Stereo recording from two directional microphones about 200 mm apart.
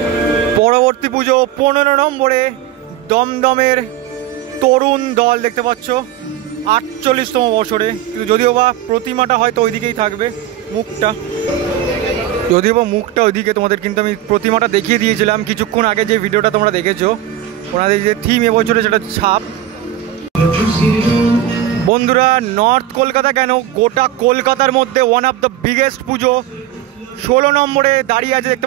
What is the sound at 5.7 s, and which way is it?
A man's voice, 25° right (ahead or behind).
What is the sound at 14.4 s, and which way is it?
Speech, 35° right (ahead or behind).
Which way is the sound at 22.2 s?
35° right (ahead or behind).